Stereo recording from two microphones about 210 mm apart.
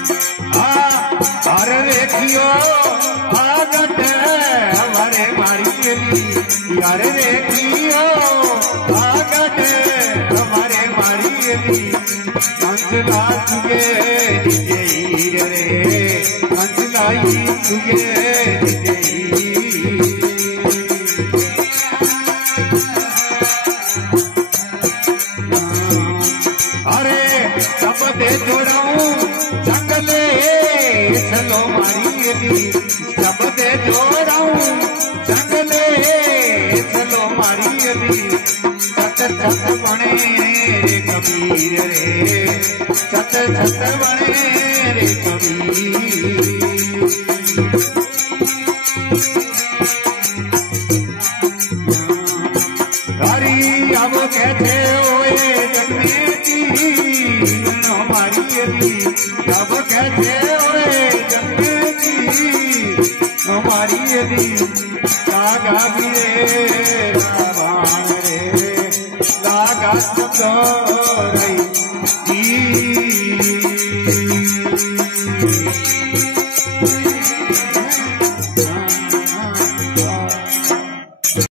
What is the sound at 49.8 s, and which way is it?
Music, 25° right (ahead or behind).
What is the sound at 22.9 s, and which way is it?
Music, 20° right (ahead or behind).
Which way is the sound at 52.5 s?
25° right (ahead or behind).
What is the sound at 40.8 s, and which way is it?
Music, 20° right (ahead or behind).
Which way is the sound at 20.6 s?
20° right (ahead or behind).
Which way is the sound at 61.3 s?
20° right (ahead or behind).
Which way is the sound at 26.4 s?
20° right (ahead or behind).